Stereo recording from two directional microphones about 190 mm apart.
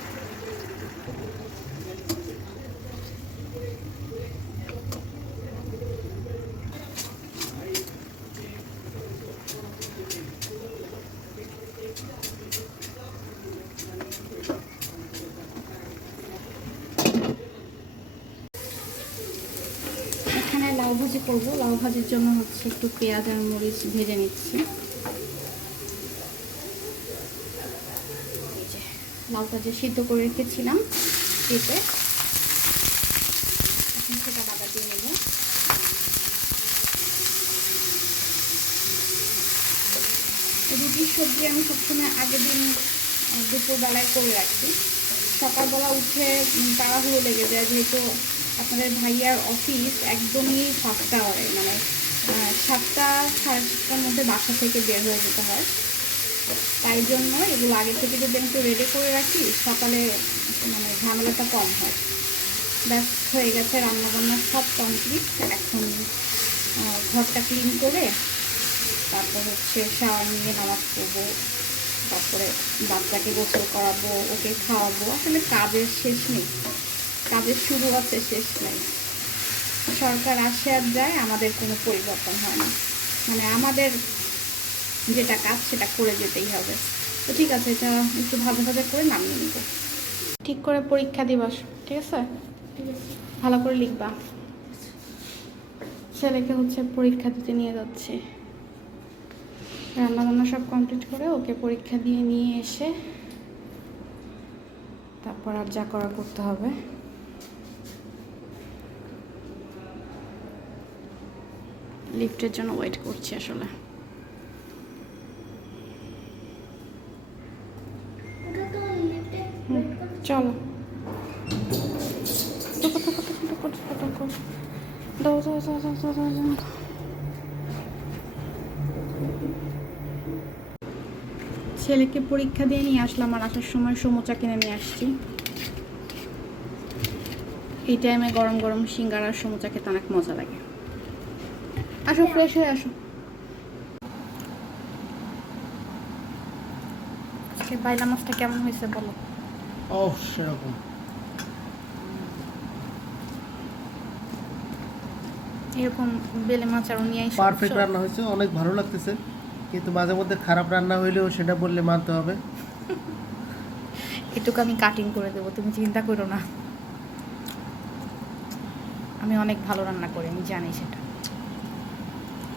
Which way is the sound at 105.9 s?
10° right (ahead or behind).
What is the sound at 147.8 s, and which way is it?
Speech, 10° right (ahead or behind).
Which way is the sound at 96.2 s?
15° right (ahead or behind).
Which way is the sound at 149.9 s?
30° left (ahead or behind).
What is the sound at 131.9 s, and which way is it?
A woman's voice, centre (ahead or behind).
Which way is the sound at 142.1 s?
20° right (ahead or behind).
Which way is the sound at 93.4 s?
5° right (ahead or behind).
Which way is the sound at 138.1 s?
Centre (ahead or behind).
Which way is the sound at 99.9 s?
5° right (ahead or behind).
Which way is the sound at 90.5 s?
Centre (ahead or behind).